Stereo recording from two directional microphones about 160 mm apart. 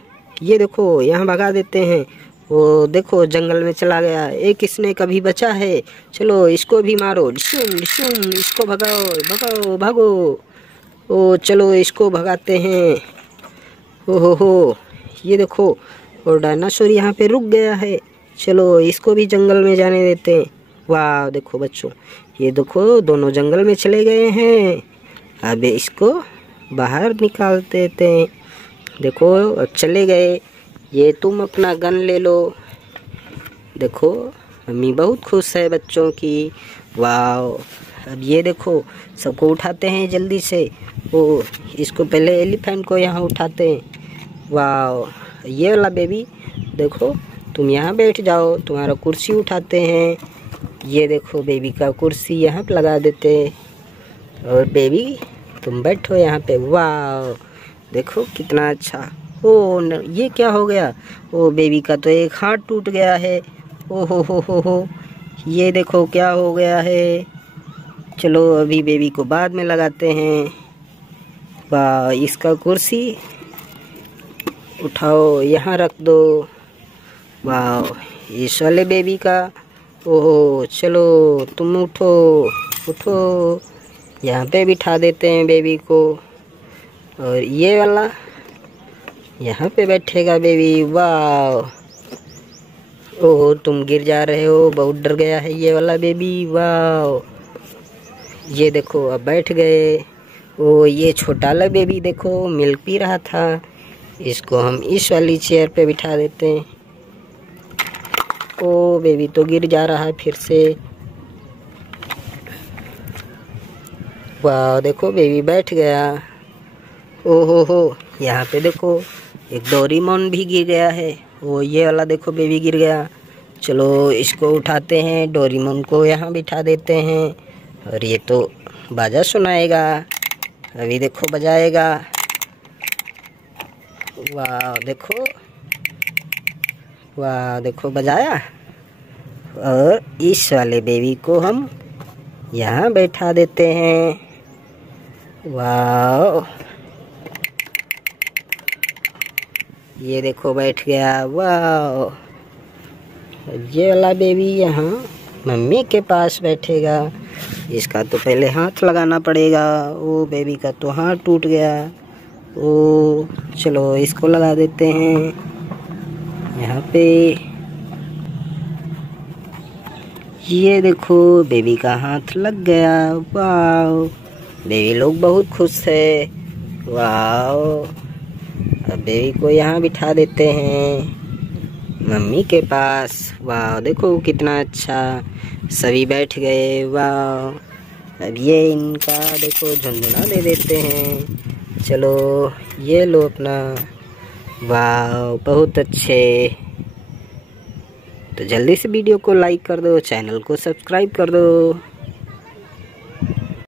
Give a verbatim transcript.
ये देखो यहाँ भगा देते हैं, वो देखो जंगल में चला गया। एक किसने कभी बचा है, चलो इसको भी मारो, डिशुम डिशुम, इसको भगाओ भगाओ भागो। ओ चलो इसको भगाते हैं। ओ हो हो, ये देखो और डायनासोर यहाँ पे रुक गया है, चलो इसको भी जंगल में जाने देते हैं। वाह देखो बच्चों, ये देखो दोनों जंगल में चले गए हैं। अब इसको बाहर निकाल देते हैं। देखो अब चले गए। ये तुम अपना गन ले लो। देखो मम्मी बहुत खुश है बच्चों की। वाह, अब ये देखो सबको उठाते हैं जल्दी से। वो इसको पहले एलिफेंट को यहाँ उठाते हैं। वाह, ये वाला बेबी देखो तुम यहाँ बैठ जाओ, तुम्हारा कुर्सी उठाते हैं। ये देखो बेबी का कुर्सी यहाँ पे लगा देते हैं और बेबी तुम बैठो यहाँ पे। वाह देखो कितना अच्छा। ओ ये क्या हो गया, ओ बेबी का तो एक हाथ टूट गया है। ओ हो हो हो हो, ये देखो क्या हो गया है। चलो अभी बेबी को बाद में लगाते हैं। वाह, इसका कुर्सी उठाओ यहाँ रख दो। वाह, इस वाले बेबी का, ओहो चलो तुम उठो उठो, यहाँ पे बिठा देते हैं बेबी को। और ये वाला यहाँ पे बैठेगा बेबी। वाह, ओह तुम गिर जा रहे हो, बहुत डर गया है ये वाला बेबी। वाह, ये देखो अब बैठ गए। ओ ये छोटा वाला बेबी देखो मिल्क पी रहा था, इसको हम इस वाली चेयर पे बिठा देते हैं। ओ बेबी तो गिर जा रहा है फिर से। वाह देखो बेबी बैठ गया। ओ हो हो, यहाँ पे देखो एक डोरेमोन भी गिर गया है। ओ ये वाला देखो बेबी गिर गया। चलो इसको उठाते हैं, डोरेमोन को यहाँ बिठा देते हैं और ये तो बाजा सुनाएगा, अभी देखो बजाएगा। वाह देखो, वाह देखो बजाया। और इस वाले बेबी को हम यहाँ बैठा देते हैं। वाह, ये देखो बैठ गया। वाह, ये वाला बेबी यहाँ मम्मी के पास बैठेगा। इसका तो पहले हाथ लगाना पड़ेगा। ओ बेबी का तो हाथ टूट गया। ओ चलो इसको लगा देते हैं यहाँ पे। ये देखो बेबी का हाथ लग गया। वाह, बेबी लोग बहुत खुश है। वाह, अब बेबी को यहाँ बिठा देते हैं मम्मी के पास। वाह देखो कितना अच्छा, सभी बैठ गए। वाह, अब ये इनका देखो झुंझुना दे देते हैं। चलो ये लो अपना। वाह बहुत अच्छे। तो जल्दी से वीडियो को लाइक कर दो, चैनल को सब्सक्राइब कर दो।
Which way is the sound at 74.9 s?
15° left (ahead or behind).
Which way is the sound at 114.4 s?
5° left (ahead or behind).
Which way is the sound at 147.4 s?
55° left (ahead or behind).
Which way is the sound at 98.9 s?
15° right (ahead or behind).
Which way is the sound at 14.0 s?
Centre (ahead or behind).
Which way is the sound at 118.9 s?
10° left (ahead or behind).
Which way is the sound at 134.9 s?
5° left (ahead or behind).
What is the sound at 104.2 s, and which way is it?
Speech, 5° left (ahead or behind).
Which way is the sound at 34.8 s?
Centre (ahead or behind).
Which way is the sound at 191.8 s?
10° left (ahead or behind).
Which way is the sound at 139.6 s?
15° left (ahead or behind).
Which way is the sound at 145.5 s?
10° left (ahead or behind).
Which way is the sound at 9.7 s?
5° left (ahead or behind).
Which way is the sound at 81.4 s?
5° left (ahead or behind).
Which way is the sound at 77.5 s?
5° left (ahead or behind).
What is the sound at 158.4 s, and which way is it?
Speech, 20° left (ahead or behind).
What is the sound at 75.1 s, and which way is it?
Speech, 5° right (ahead or behind).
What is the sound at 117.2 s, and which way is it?
Speech, 25° left (ahead or behind).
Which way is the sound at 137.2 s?
5° left (ahead or behind).